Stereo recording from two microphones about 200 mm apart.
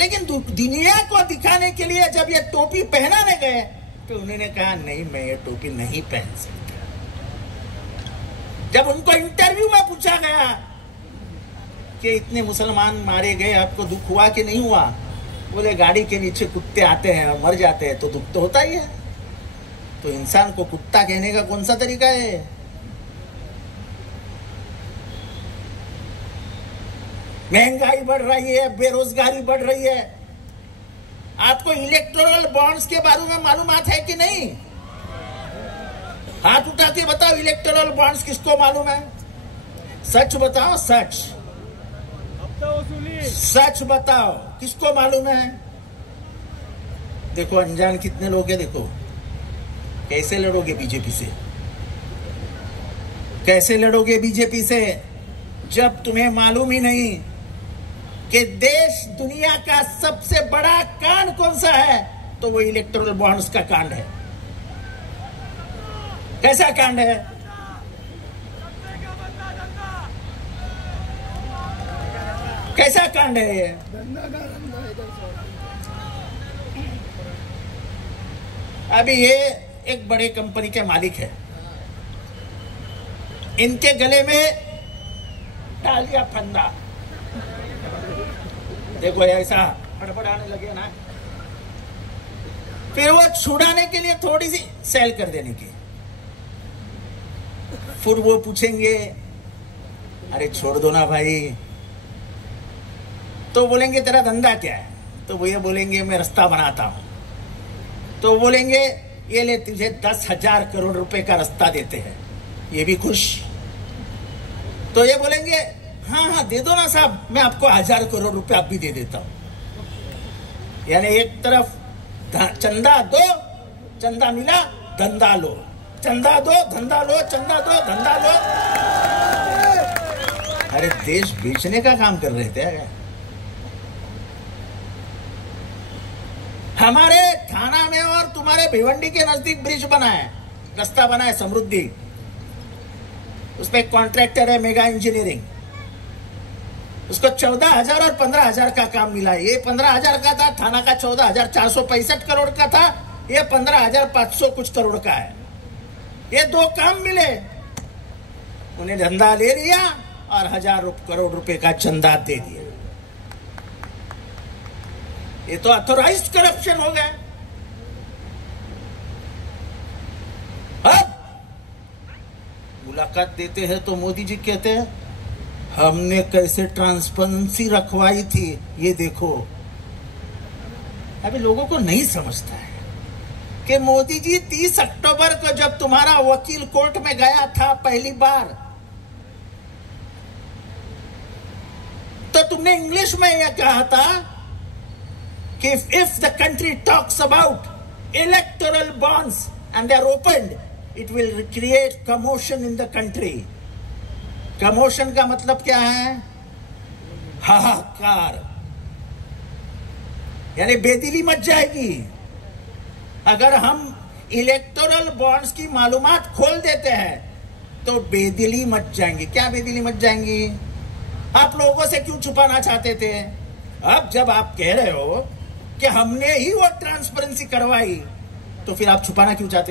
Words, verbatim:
लेकिन दुनिया को दिखाने के लिए जब ये टोपी पहनाने गए तो उन्होंने कहा नहीं, मैं ये टोपी नहीं पहन सकता। जब उनको इंटरव्यू में पूछा गया कि इतने मुसलमान मारे गए, आपको दुख हुआ कि नहीं हुआ? बोले गाड़ी के नीचे कुत्ते आते हैं और मर जाते हैं तो दुख तो होता ही है। तो इंसान को कुत्ता कहने का कौन सा तरीका है? महंगाई बढ़ रही है, बेरोजगारी बढ़ रही है। आपको इलेक्टोरल बॉन्ड्स के बारे में मालूमात है कि नहीं? हाथ उठा के बताओ, इलेक्टोरल बॉन्ड्स किसको मालूम है? सच बताओ, सच सच बताओ, किसको मालूम है? देखो अनजान कितने लोग हैं, देखो कैसे लड़ोगे बीजेपी से, कैसे लड़ोगे बीजेपी से जब तुम्हें मालूम ही नहीं कि देश दुनिया का सबसे बड़ा कांड कौन सा है? तो वो इलेक्टोरल बॉन्ड्स का कांड है। कैसा कांड है? कैसा कांड है ये? अभी ये एक बड़े कंपनी के मालिक है, इनके गले में डाल दिया फंदा। देखो ऐसा फड़फड़ाने लगे ना, फिर वो छुड़ाने के लिए थोड़ी सी सेल कर देने की, फिर वो पूछेंगे अरे छोड़ दो ना भाई, तो बोलेंगे तेरा धंधा क्या है? तो वो ये बोलेंगे मैं रास्ता बनाता हूं। तो बोलेंगे ये ले तुझे दस हजार करोड़ रुपए का रास्ता देते हैं, ये भी खुश। तो ये बोलेंगे हाँ हाँ दे दो ना साहब, मैं आपको हजार करोड़ रुपए आप भी दे देता हूं। यानी एक तरफ चंदा दो, चंदा मिला धंधा लो, चंदा दो धंधा लो, चंदा दो धंधा लो। अरे देश बेचने का काम कर रहे थे। हमारे थाना में और तुम्हारे भिवंडी के नजदीक ब्रिज बना है, रास्ता बना है समृद्धि, उसमें कॉन्ट्रैक्टर है मेगा इंजीनियरिंग, उसको चौदह हजार और पंद्रह हजार का काम मिला है। ये पंद्रह हजार का था, थाना का चौदह हजार चार सौ पैंसठ करोड़ का था, ये पंद्रह हजार पांच सौ कुछ करोड़ का है। ये दो काम मिले, उन्हें धंधा ले लिया और हजार करोड़ रुपए का चंदा दे दिया। ये तो ऑथोराइज्ड करप्शन हो गया। अब मुलाकात देते हैं तो मोदी जी कहते हैं हमने कैसे ट्रांसपेरेंसी रखवाई थी, ये देखो। अभी लोगों को नहीं समझता है कि मोदी जी तीस अक्टूबर को जब तुम्हारा वकील कोर्ट में गया था पहली बार, तो तुमने इंग्लिश में यह कहा था कि if the country talks about electoral bonds and they are opened, it will create commotion in the country. Commotion का मतलब क्या है? हाहाकार, यानी बेदिली मच जाएगी। अगर हम इलेक्टोरल बॉन्ड्स की मालूमात खोल देते हैं तो बेदिली मच जाएंगी। क्या बेदिली मच जाएंगी? आप लोगों से क्यों छुपाना चाहते थे? अब जब आप कह रहे हो कि हमने ही वो ट्रांसपेरेंसी करवाई, तो फिर आप छुपाना क्यों चाहते?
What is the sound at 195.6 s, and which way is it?
Speech, 60° left (ahead or behind).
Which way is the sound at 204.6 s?
60° left (ahead or behind).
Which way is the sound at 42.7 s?
35° right (ahead or behind).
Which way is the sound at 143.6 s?
60° left (ahead or behind).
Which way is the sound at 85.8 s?
60° left (ahead or behind).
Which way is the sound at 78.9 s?
60° left (ahead or behind).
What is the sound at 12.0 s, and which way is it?
A woman's voice, 60° left (ahead or behind).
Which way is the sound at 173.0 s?
55° left (ahead or behind).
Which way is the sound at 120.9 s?
60° left (ahead or behind).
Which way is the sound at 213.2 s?
60° left (ahead or behind).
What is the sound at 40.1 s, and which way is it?
A woman's voice, 60° left (ahead or behind).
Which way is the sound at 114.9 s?
60° left (ahead or behind).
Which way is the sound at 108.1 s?
60° left (ahead or behind).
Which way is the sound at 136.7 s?
60° left (ahead or behind).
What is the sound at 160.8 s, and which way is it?
Speech, 60° left (ahead or behind).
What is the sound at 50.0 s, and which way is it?
A woman's voice, 60° left (ahead or behind).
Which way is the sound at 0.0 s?
60° left (ahead or behind).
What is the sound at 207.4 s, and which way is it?
Speech, 60° left (ahead or behind).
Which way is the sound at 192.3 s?
60° left (ahead or behind).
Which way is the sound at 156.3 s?
60° left (ahead or behind).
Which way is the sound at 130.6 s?
55° left (ahead or behind).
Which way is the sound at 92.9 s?
60° left (ahead or behind).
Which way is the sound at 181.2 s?
60° left (ahead or behind).